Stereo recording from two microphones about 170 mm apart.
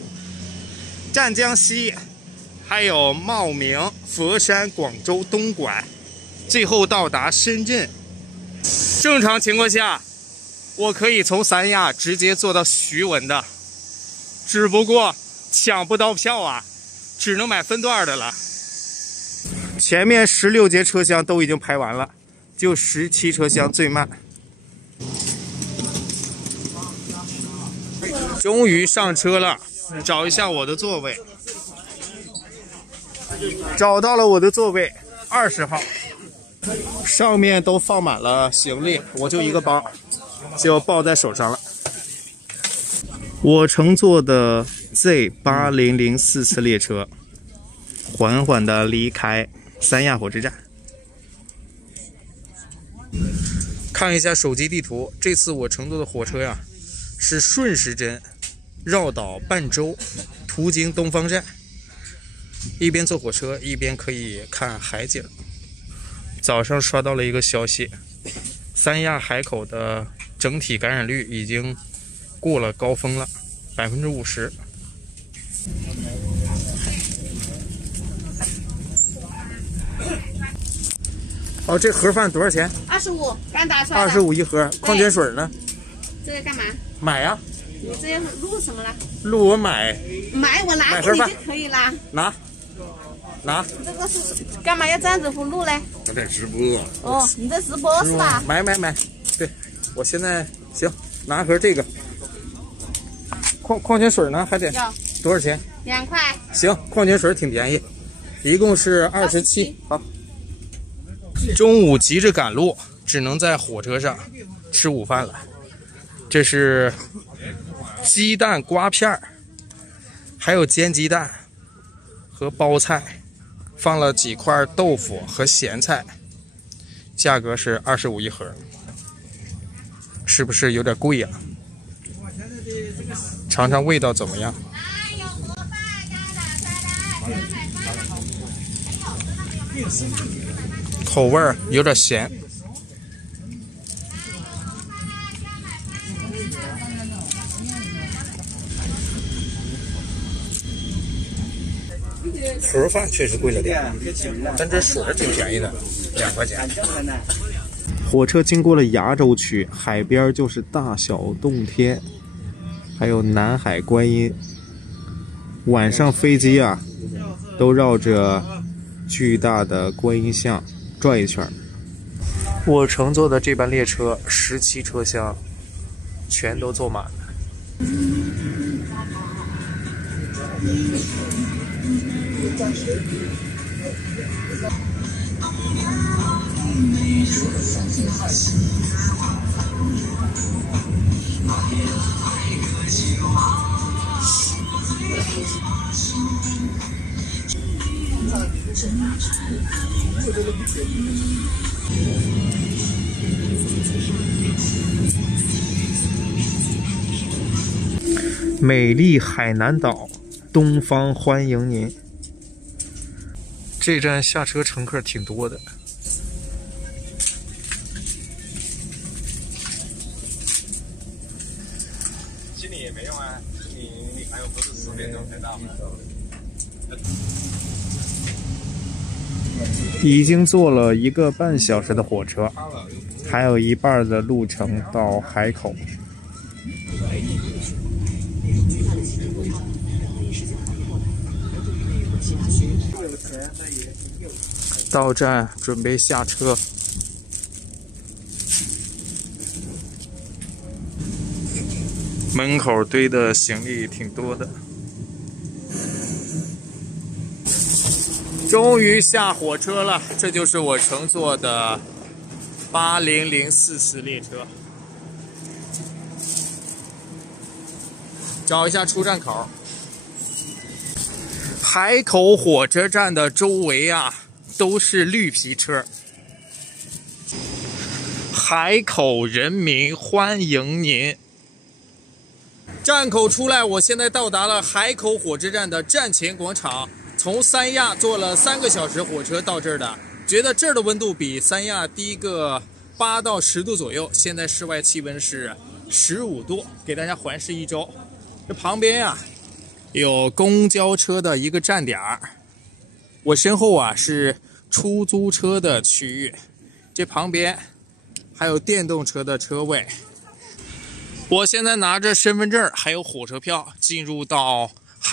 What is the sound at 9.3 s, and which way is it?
Speech, 5° left (ahead or behind).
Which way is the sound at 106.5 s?
20° left (ahead or behind).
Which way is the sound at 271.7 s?
20° left (ahead or behind).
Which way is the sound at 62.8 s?
Centre (ahead or behind).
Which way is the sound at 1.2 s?
15° left (ahead or behind).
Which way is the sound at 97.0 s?
10° right (ahead or behind).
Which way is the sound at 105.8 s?
10° left (ahead or behind).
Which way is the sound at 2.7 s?
10° left (ahead or behind).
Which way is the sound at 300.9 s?
25° right (ahead or behind).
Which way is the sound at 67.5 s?
5° left (ahead or behind).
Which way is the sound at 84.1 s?
20° left (ahead or behind).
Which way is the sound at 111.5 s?
Centre (ahead or behind).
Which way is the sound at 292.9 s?
5° right (ahead or behind).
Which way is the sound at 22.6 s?
5° left (ahead or behind).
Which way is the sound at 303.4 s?
20° right (ahead or behind).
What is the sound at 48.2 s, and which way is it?
Speech, 15° right (ahead or behind).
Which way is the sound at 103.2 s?
10° left (ahead or behind).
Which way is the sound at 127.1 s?
5° right (ahead or behind).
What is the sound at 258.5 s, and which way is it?
Speech, 15° left (ahead or behind).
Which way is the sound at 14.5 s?
10° left (ahead or behind).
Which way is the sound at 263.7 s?
35° left (ahead or behind).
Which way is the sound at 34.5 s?
10° left (ahead or behind).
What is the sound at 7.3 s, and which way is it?
Speech, 25° left (ahead or behind).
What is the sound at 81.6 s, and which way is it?
Speech, 20° left (ahead or behind).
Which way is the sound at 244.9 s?
20° left (ahead or behind).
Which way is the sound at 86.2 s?
55° left (ahead or behind).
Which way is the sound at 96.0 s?
65° left (ahead or behind).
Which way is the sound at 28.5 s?
Centre (ahead or behind).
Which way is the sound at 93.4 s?
10° left (ahead or behind).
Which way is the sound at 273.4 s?
Centre (ahead or behind).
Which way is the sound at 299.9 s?
60° right (ahead or behind).